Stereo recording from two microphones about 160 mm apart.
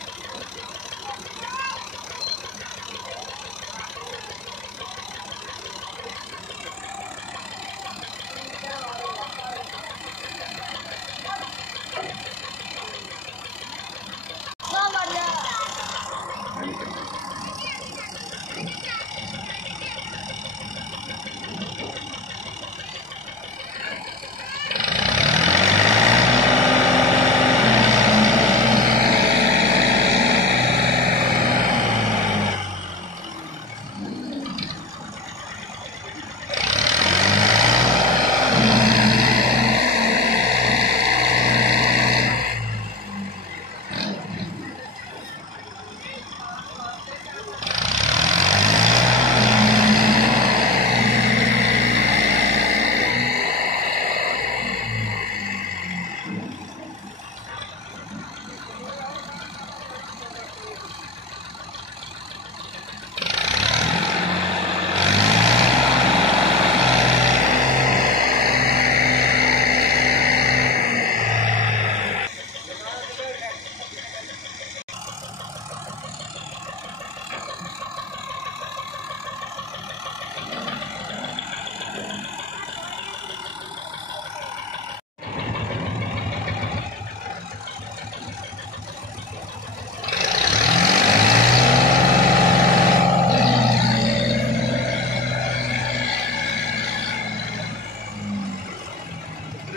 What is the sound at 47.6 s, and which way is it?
Vehicle, 50° right (ahead or behind).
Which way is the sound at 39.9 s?
90° right.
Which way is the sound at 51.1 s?
90° right.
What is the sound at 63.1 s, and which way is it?
Vehicle, 40° right (ahead or behind).